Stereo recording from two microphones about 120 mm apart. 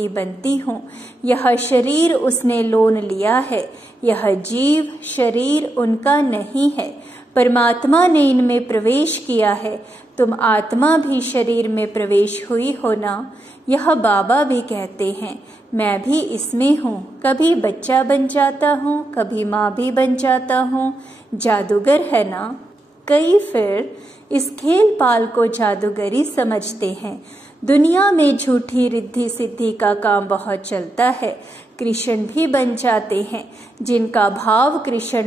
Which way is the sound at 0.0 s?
20° left (ahead or behind).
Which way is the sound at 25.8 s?
25° left (ahead or behind).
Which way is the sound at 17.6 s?
15° left (ahead or behind).